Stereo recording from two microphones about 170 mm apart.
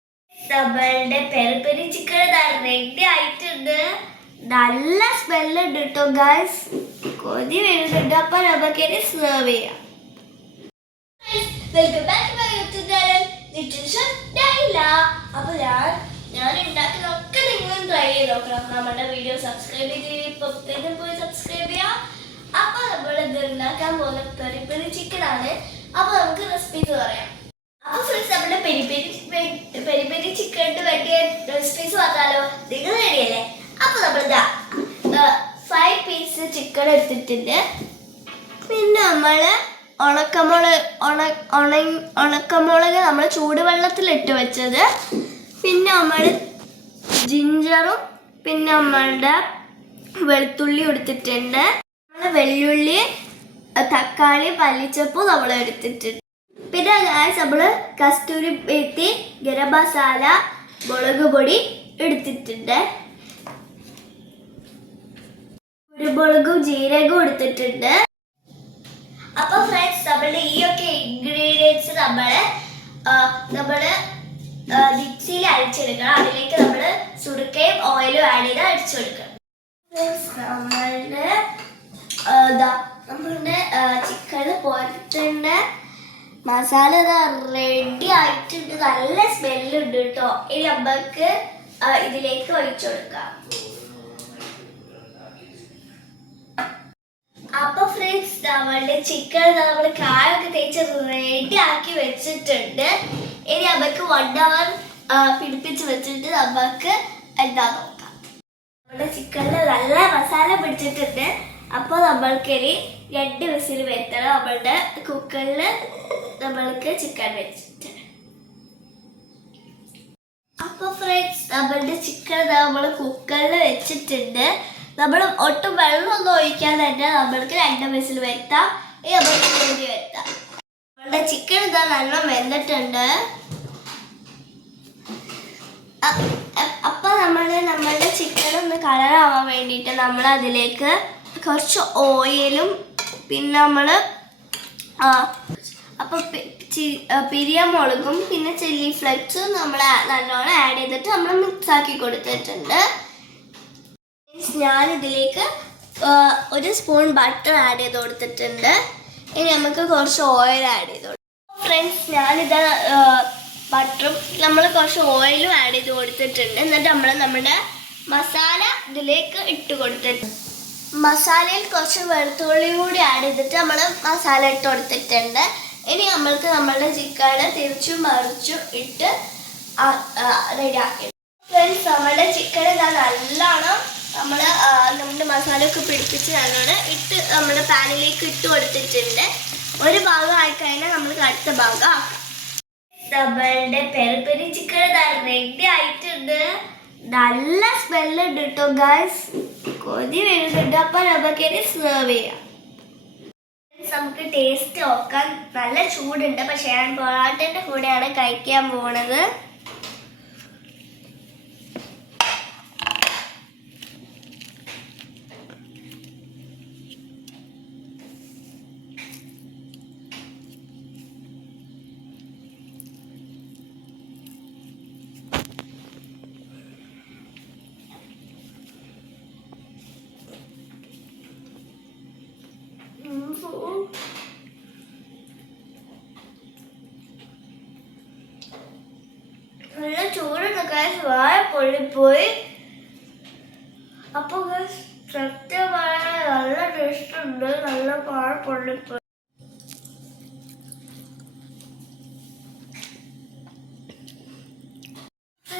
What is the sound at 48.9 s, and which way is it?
Female singing, 25° left (ahead or behind).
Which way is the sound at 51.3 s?
25° left (ahead or behind).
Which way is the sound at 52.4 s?
Centre (ahead or behind).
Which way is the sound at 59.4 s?
Centre (ahead or behind).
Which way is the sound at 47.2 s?
20° left (ahead or behind).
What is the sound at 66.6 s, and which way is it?
A woman's voice, 15° left (ahead or behind).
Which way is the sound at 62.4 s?
Centre (ahead or behind).